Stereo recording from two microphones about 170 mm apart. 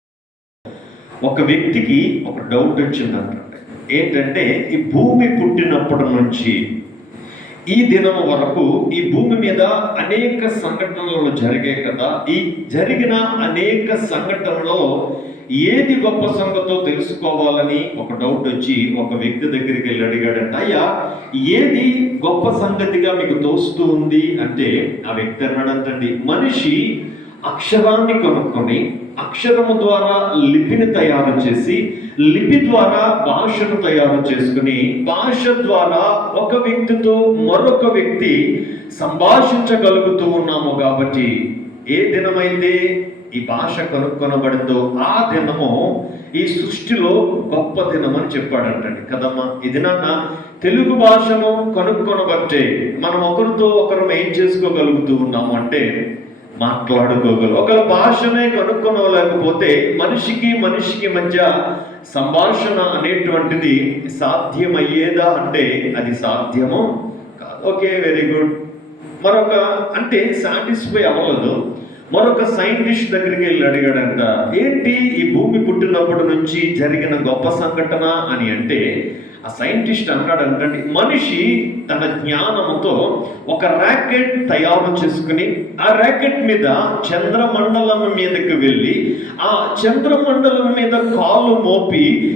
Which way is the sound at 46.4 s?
60° left (ahead or behind).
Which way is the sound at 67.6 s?
55° left (ahead or behind).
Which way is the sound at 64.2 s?
55° left (ahead or behind).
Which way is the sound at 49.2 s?
55° left (ahead or behind).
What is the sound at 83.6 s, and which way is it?
A man's voice, 50° left (ahead or behind).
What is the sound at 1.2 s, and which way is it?
A man's voice, 50° left (ahead or behind).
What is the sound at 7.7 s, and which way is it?
A man's voice, 50° left (ahead or behind).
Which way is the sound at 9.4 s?
50° left (ahead or behind).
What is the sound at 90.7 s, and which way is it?
A man's voice, 55° left (ahead or behind).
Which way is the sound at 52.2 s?
55° left (ahead or behind).